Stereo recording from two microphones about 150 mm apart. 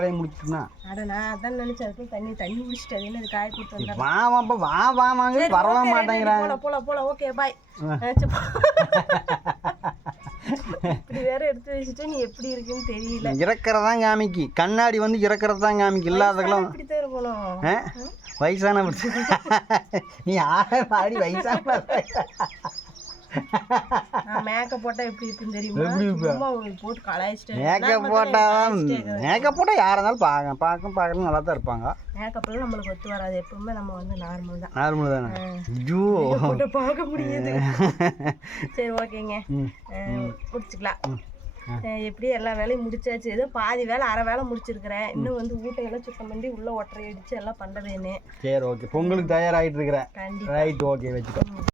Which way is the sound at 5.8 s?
15° left (ahead or behind).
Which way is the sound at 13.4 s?
Centre (ahead or behind).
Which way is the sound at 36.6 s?
15° left (ahead or behind).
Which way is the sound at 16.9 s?
20° left (ahead or behind).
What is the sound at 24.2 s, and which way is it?
Speech, 20° left (ahead or behind).